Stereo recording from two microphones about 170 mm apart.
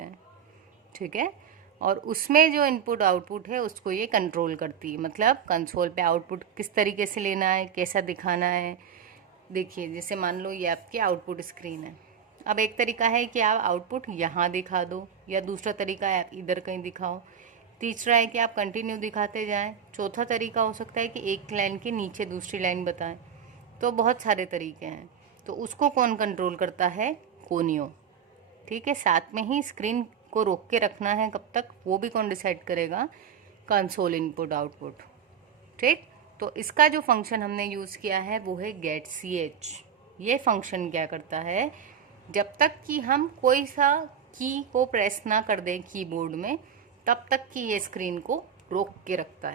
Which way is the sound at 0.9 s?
50° right (ahead or behind).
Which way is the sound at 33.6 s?
55° right (ahead or behind).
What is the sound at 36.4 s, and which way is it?
A woman's voice, 55° right (ahead or behind).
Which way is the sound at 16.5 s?
45° right (ahead or behind).